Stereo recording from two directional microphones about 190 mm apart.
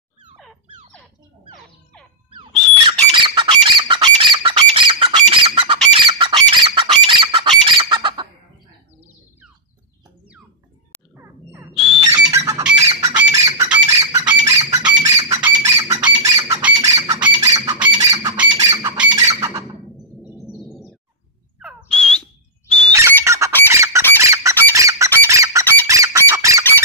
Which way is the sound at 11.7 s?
Centre (ahead or behind).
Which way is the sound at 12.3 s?
15° right (ahead or behind).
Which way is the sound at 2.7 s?
25° right (ahead or behind).